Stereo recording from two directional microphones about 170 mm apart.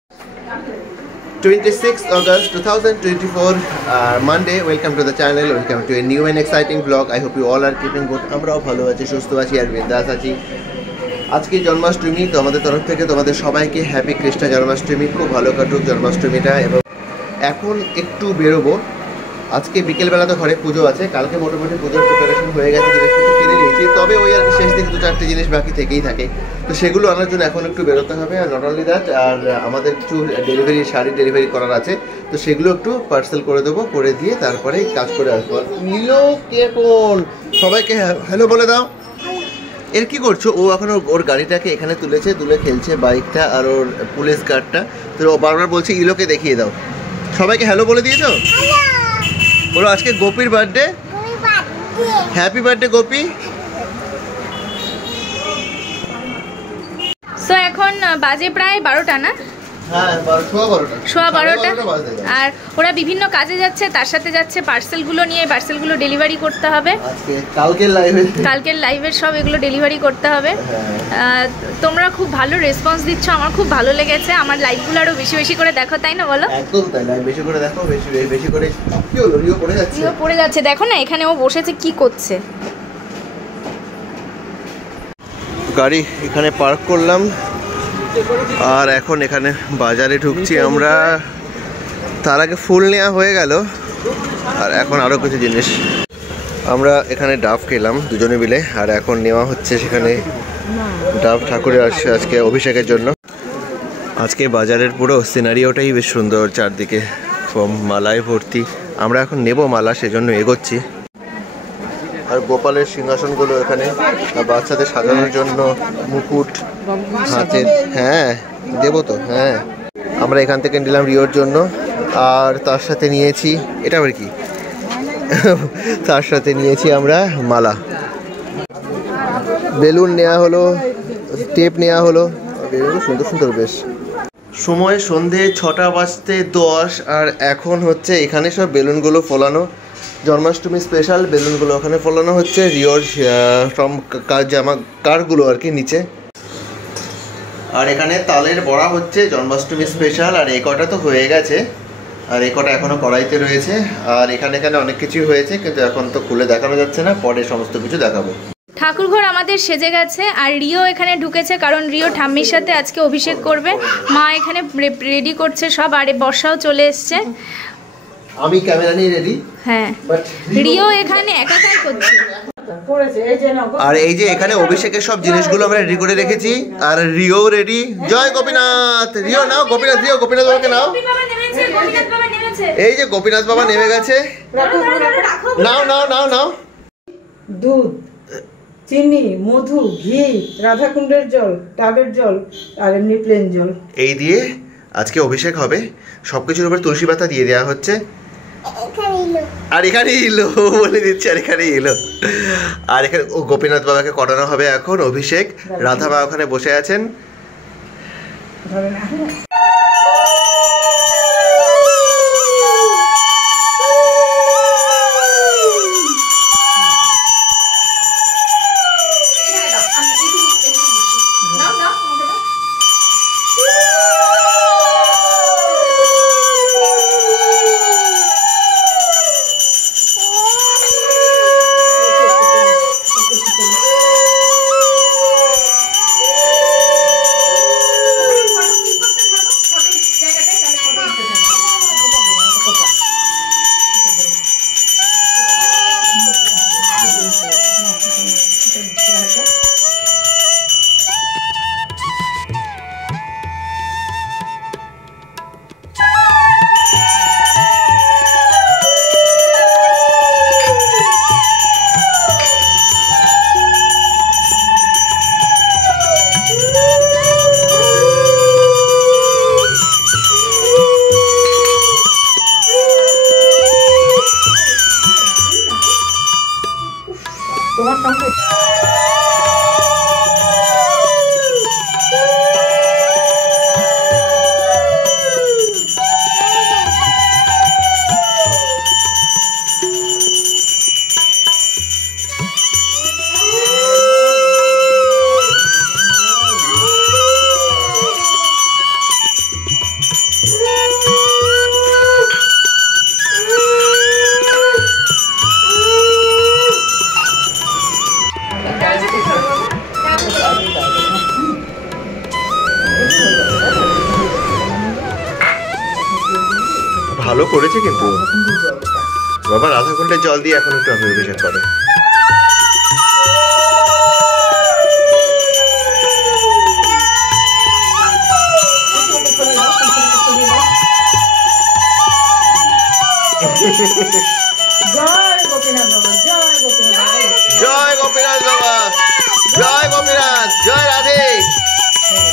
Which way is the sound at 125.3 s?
Centre (ahead or behind).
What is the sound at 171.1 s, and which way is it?
Speech, 20° left (ahead or behind).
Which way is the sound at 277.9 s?
Centre (ahead or behind).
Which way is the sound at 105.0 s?
25° left (ahead or behind).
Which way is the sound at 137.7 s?
5° right (ahead or behind).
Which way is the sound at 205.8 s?
Centre (ahead or behind).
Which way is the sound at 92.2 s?
15° right (ahead or behind).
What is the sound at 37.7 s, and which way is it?
Speech, 10° left (ahead or behind).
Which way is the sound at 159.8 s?
5° left (ahead or behind).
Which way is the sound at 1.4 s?
5° left (ahead or behind).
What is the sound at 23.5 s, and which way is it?
Music, 5° left (ahead or behind).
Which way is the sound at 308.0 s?
Centre (ahead or behind).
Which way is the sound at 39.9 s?
5° left (ahead or behind).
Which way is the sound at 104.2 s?
20° left (ahead or behind).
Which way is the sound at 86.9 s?
20° right (ahead or behind).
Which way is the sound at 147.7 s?
10° left (ahead or behind).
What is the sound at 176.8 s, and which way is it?
A woman's voice, 15° right (ahead or behind).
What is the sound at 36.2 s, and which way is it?
Speech, 25° left (ahead or behind).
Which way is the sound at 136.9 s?
25° right (ahead or behind).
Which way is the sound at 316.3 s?
Centre (ahead or behind).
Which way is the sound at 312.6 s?
Centre (ahead or behind).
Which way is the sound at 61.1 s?
Centre (ahead or behind).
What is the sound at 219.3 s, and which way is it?
Music, centre (ahead or behind).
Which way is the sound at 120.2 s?
10° right (ahead or behind).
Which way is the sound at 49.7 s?
5° right (ahead or behind).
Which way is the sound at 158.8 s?
10° left (ahead or behind).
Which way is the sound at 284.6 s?
Centre (ahead or behind).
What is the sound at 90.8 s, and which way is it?
Speech, 15° right (ahead or behind).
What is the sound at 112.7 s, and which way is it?
Speech, 5° right (ahead or behind).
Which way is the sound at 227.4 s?
Centre (ahead or behind).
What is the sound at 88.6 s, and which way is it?
Speech, 5° right (ahead or behind).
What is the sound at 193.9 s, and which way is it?
Speech, 5° right (ahead or behind).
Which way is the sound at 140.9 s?
10° left (ahead or behind).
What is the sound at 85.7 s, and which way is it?
Speech, 5° right (ahead or behind).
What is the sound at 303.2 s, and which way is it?
Dog, centre (ahead or behind).